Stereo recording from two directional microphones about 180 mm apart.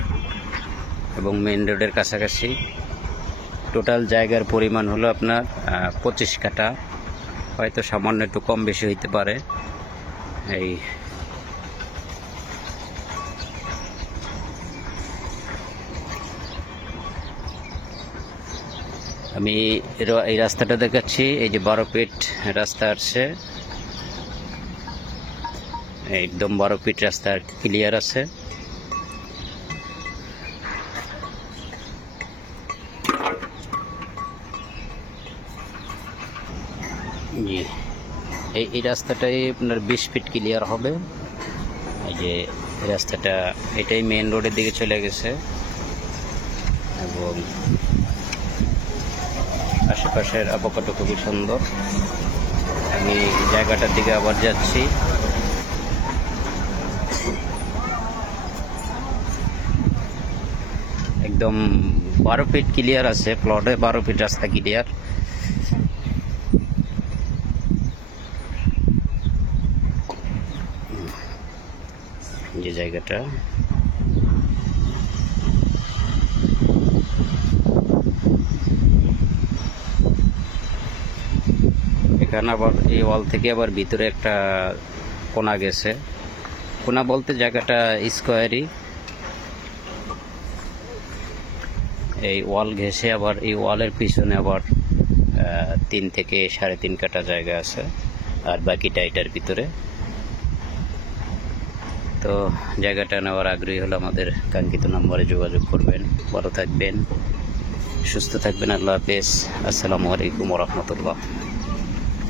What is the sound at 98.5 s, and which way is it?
Speech, 5° left (ahead or behind).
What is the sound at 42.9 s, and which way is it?
Speech, 15° right (ahead or behind).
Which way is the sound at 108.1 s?
10° right (ahead or behind).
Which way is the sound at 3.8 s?
Centre (ahead or behind).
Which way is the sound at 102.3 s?
Centre (ahead or behind).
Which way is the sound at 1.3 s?
10° right (ahead or behind).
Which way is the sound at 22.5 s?
15° right (ahead or behind).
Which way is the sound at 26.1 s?
20° right (ahead or behind).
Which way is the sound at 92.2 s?
15° right (ahead or behind).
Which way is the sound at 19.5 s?
15° right (ahead or behind).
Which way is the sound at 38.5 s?
Centre (ahead or behind).